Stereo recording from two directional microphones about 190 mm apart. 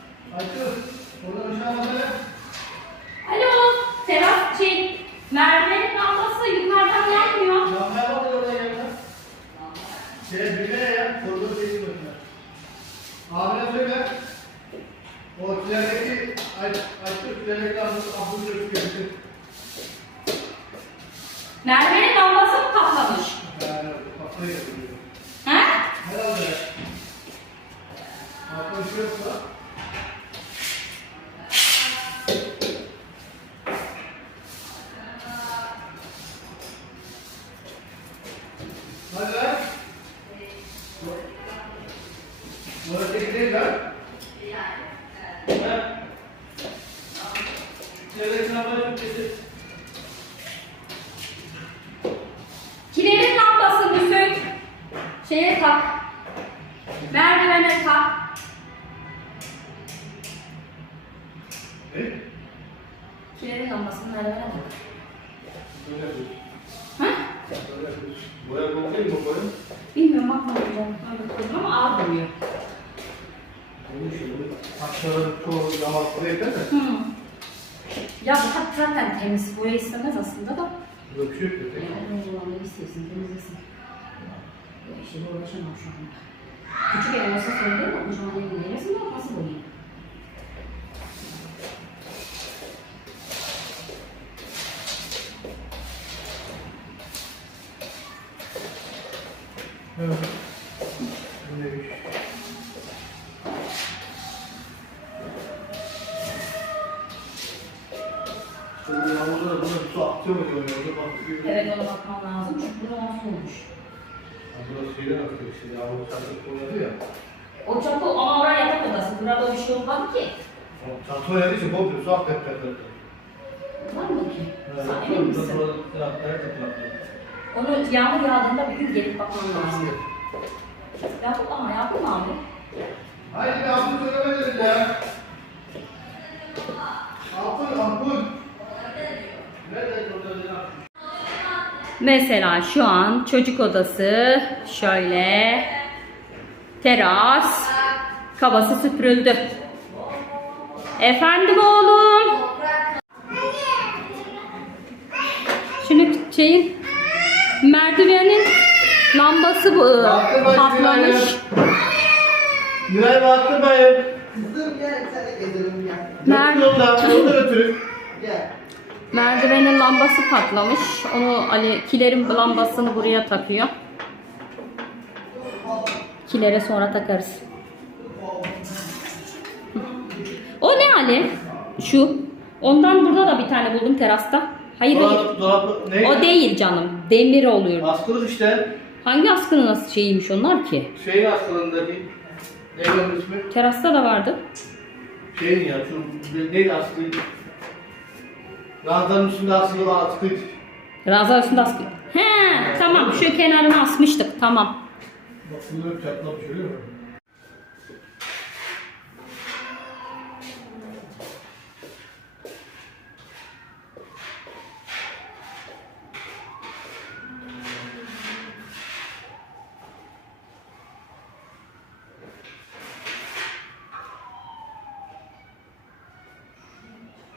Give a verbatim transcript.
Açıl. Buradan aşağı bakalım. Alo. Teras şey. Merdivenin lambası yukarıdan yanmıyor. Lambaya bak oradan yanına. Şey düğmeye ya. Koridor sesi bakıyor. Abine söyle. O ilerideki açtık. İlerideki lambası abdül gözüküyor. Merdivenin lambası mı patlamış? Evet. Patlayı yapıyor. He? Herhalde. Patlamış yoksa. Hadi lan. Burası gidelim lan. Ha? İçerideki lambayı kesin. Kilerin lambasını sök. Şeye tak. Merdivene tak. Ne? Kilerin lambasını merdivene tak. Böyle yapıyorsun. Ha? Böyle yapıyorsun. Boya koklayayım mı boya? Bilmiyorum, bakmayacağım. Öyle koydum ama ağır duruyor. Onun için taşların çoğu yavaşlığı yeter mi? Hı. Ya bu kat zaten temiz. Boya istemez aslında da. Burada bir şey yok ya. Yani olanları istiyorsun, temizlesin. Bu işe uğraşamam şu anda. Küçük ev olsa söyleyeyim ama kocaman evin neresinde nasıl boyayım? Evet. Neymiş? Şöyle yağmurda buna su atıyor mu diyor ya? Evet, ona bakmam lazım çünkü burada nasıl olmuş? Burası şeyden atıyor işte, yağmur çatı koyuyordu ya. O çatı, ama oraya yatak odası. Burada bir şey olmadı ki. O çatı oynadığı için bol su akıyor çatı. Var mı ki? Evet, sen emin misin? Onu yağmur yağdığında bir gün gelip bakmam lazım. Yapıp ama yapın abi. Haydi ampul söylemediniz ya. Ampul, ampul. Mesela şu an çocuk odası, şöyle, teras, kabası süpürüldü. Efendim oğlum. Şimdi şeyin, merdivenin lambası bu, patlamış. Miray baktırmayın. Kızım gel, sen de gezelim gel. Mer gel. Merdivenin lambası patlamış. Onu Ali kilerin lambasını buraya takıyor. Kilere sonra takarız. O ne Ali? Şu. Ondan burada da bir tane buldum terasta. Hayır dolap, hayır. Dolap, ne? O değil canım. Demir oluyor. Askılık işte. Hangi askının nasıl şeyiymiş onlar ki? Şeyin askılığındaki. Neydi ismi? Terasta da vardı. Şeyin ya şu neydi askılı? Ranzanın üstünde askılı askıydı. Ranzanın üstünde askılı. He evet. Tamam, şu kenarına asmıştık, tamam. Bak bunları çatlamış öyle mi?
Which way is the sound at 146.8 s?
5° left (ahead or behind).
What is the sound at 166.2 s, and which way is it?
A child's voice, 15° left (ahead or behind).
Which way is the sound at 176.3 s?
25° left (ahead or behind).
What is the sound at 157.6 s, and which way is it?
A woman's voice, 25° left (ahead or behind).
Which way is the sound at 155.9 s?
30° left (ahead or behind).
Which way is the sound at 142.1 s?
5° left (ahead or behind).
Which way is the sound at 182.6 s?
35° left (ahead or behind).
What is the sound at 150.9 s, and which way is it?
A woman's voice, 5° left (ahead or behind).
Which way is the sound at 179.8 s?
30° left (ahead or behind).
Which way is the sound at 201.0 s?
30° left (ahead or behind).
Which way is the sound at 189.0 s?
25° left (ahead or behind).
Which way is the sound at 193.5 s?
30° left (ahead or behind).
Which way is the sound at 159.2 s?
20° left (ahead or behind).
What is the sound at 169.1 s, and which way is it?
A child's voice, 20° left (ahead or behind).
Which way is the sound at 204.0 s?
30° left (ahead or behind).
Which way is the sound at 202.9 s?
45° left (ahead or behind).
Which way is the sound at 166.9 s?
25° left (ahead or behind).